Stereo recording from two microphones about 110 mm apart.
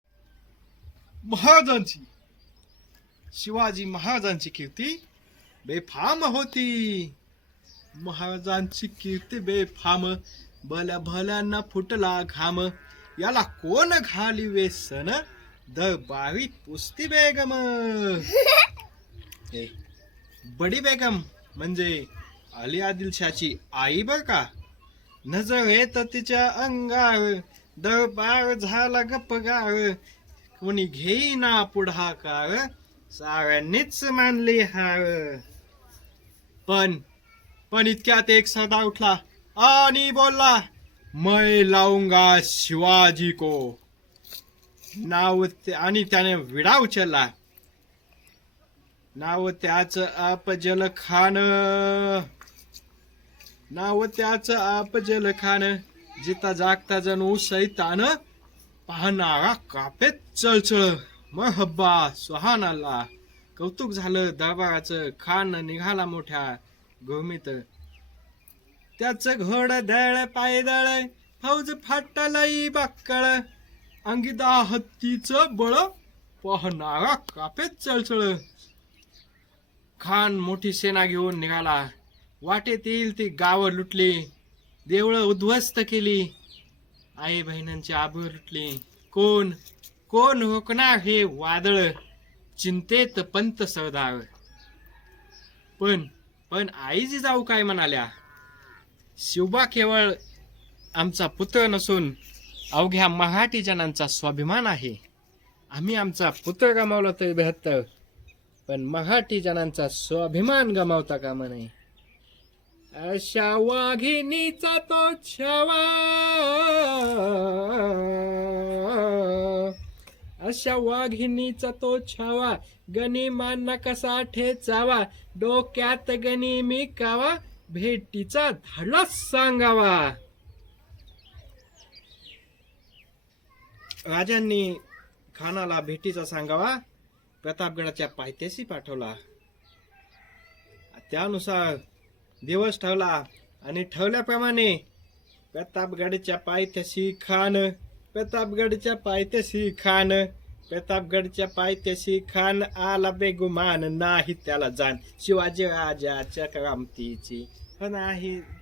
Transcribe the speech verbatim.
महाराजांची शिवाजी महाराजांची कीर्ती बेफाम होती. महाराजांची कीर्ती बेफाम, भल्या भल्यांना फुटला घाम. याला कोण घाली वेसन, दरबारी पुसती बेगम. बडी बेगम म्हणजे अली आदिलशाची आई बर का. नजर येत तिच्या अंगावर, दरबार झाला गपगार. कोणी घेईना पुढाकार, साऱ्यांनीच मानली हार. पण पण इतक्यात एक सरदार उठला आणि बोलला, मैं लाऊंगा शिवाजी को. नाव आणि त्याने विडा उचलला. नाव त्याच अफजल खान. नाव त्याच अफजल खान. जिता जागता जणू सैतान, पाहणारा कापेत चळचळ. महब्बा सुहान अल्लाह. कौतुक झालं दरबाराचं. खान निघाला मोठ्या घुमीत. त्याच घोड दळ पायदळ, फौज फाटलई बाक्कळ. अंगिदा हत्तीचं बळ, पाहणारा कापेत चळचळ. खान मोठी सेना घेऊन निघाला. वाटेत येईल ती गावं लुटली, देवळं उद्ध्वस्त केली, आई बहिणांची आबरू लुटली. कोण कोण रोखणार हे वादळ, चिंतेत पंत सरदार. पण पण आई जिजाऊ काय म्हणाल्या, शिवबा केवळ आमचा पुत्र नसून अवघ्या मराठी जनांचा स्वाभिमान आहे. आम्ही आमचा पुत्र गमावला तरी बेहत्तर, पण मराठी जनांचा स्वाभिमान गमावता कामा नये. अशा वाघिणीचा तो छावा, अशा वाघिणीचा तो छावा, गनिमांना कसा ठेचावा. डोक्यात गणी मी कावा, भेटीचा धाडला सांगावा. राजांनी खानाला भेटीचा सांगावा प्रतापगडाच्या पायथ्याशी पाठवला. त्यानुसार दिवस ठरला आणि ठरल्याप्रमाणे प्रतापगडच्या पायथ्याशी खान, प्रतापगडच्या पायथ्याशी खान, प्रतापगडच्या पायथ्याशी खान. आला बेगुमान, नाही त्याला जाण. शिवाजी राजाच्या करामतीची नाही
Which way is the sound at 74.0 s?
40° right (ahead or behind).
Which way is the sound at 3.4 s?
35° right (ahead or behind).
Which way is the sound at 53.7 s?
60° right (ahead or behind).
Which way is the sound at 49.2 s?
55° right (ahead or behind).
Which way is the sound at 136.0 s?
40° right (ahead or behind).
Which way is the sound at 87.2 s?
40° right (ahead or behind).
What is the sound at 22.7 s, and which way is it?
A man's voice, 50° right (ahead or behind).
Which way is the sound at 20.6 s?
50° right (ahead or behind).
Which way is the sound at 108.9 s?
50° right (ahead or behind).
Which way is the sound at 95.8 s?
40° right (ahead or behind).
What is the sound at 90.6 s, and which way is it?
Speech, 45° right (ahead or behind).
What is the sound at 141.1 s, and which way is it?
Speech, 50° right (ahead or behind).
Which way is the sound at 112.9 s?
45° right (ahead or behind).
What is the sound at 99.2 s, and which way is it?
Speech, 45° right (ahead or behind).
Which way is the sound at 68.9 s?
50° right (ahead or behind).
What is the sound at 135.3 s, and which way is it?
A man's voice, 40° right (ahead or behind).